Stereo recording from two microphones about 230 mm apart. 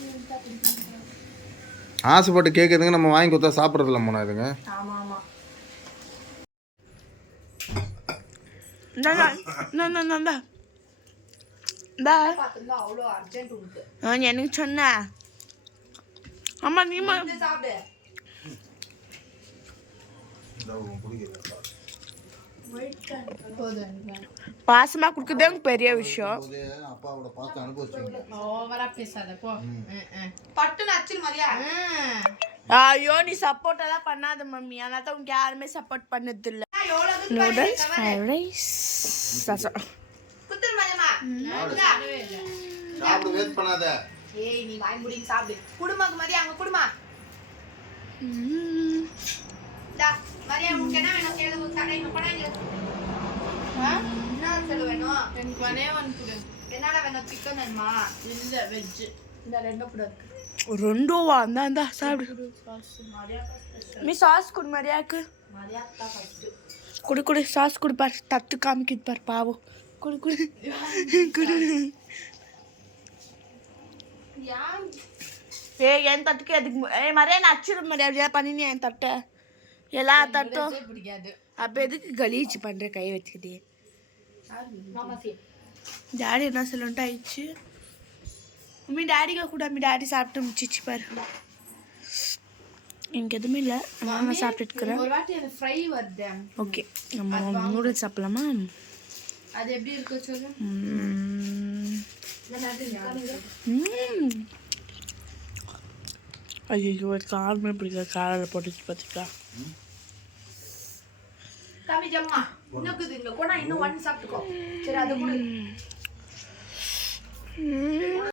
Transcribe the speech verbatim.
ஆசைப்பட்டு கேட்குதுங்க, நம்ம வாங்கி கொடுத்தா சாப்பிட்றதில்ல போனா இதுங்க. ஆமாம் ஆமாம். எனக்கு சொன்ன அம்மா நீ சாப்பிடு. பாசமா குடுக்கதே பெரிய விஷயம். அப்பாவோட பாசம் அனுபவிச்சீங்க. ஓவரா பேசாத போ. பட்டு நச்சிரு மாதிரியா. ஐயோ நீ சப்போர்ட் எல்லாம் பண்ணாத மம்மி. அதனால தான் உங்களுக்கு யாருமே சப்போர்ட் பண்ணது இல்ல. நூடுல்ஸ் ரைஸ் சாசா குத்துற மாதிரிமா. சாப்பிடு வேஸ்ட் பண்ணாத. ஏய் நீ வாய் மூடி சாப்பிடு. குடுமாக்கு மாதிரி அங்க குடுமா. ம் டா மரியா உங்களுக்கு என்ன வேணும் கேளு. கடைக்கு போறாங்க. ஆ என்ன சொல்ல வேணும்? எனக்கு ஒண்ணே ஒன்னு குடு. என்னடா வேணும்? சிக்கன் வேணுமா? இல்ல வெஜ். இந்த ரெண்டு கூட இருக்கு. ரெண்டோவா? அந்த அந்த சாப்பிடு. மரியா நீ சாஸ் குடு மரியாக்கு. மரியா தா ஃபர்ஸ்ட். குடு குடு சாஸ் குடு பார். தட்டு காமிக்கிது பார் பாவம். குடு குடு குடு. யாம் ஏய் என் தட்டுக்கு எதுக்கு? ஏய் மரியா நச்சுற மரியா பண்ணி நீ என் தட்ட. எல்லா தட்டும் பிடிக்காது. அப்ப எதுக்கு கலீச்சு பண்ற கை வச்சுக்கிட்டே? டாடி என்ன சொல்லணும்ட்டு ஆயிடுச்சு. மம்மி டாடிக்கு கூட மம்மி டாடி சாப்பிட்டு முடிச்சிச்சு பாரு. எனக்கு எதுவுமே இல்லை, நான் சாப்பிட்டு இருக்கிறேன். ஒரு வாட்டி அந்த ஃப்ரை வருது. ஓகே நம்ம நூடுல்ஸ் சாப்பிடலாமா? அது எப்படி இருக்கு சொல்லு. ஐயோ காரமே பிடிக்கல. காரில் போட்டுச்சு பார்த்துக்கா. இன்னும் ஒன் சாப்பிட்டுக்கோ. சரி அது கூட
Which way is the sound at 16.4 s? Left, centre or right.
Centre.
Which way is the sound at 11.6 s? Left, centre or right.
Centre.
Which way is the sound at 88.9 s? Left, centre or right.
Centre.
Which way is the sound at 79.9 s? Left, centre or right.
Centre.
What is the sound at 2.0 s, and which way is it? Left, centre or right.
Speech, centre.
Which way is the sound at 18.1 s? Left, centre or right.
Centre.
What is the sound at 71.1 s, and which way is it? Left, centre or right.
Speech, centre.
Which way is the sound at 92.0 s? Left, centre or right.
Centre.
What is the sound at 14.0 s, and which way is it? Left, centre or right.
Speech, centre.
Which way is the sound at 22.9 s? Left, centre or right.
Centre.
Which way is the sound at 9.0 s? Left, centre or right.
Centre.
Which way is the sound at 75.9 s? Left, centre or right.
Right.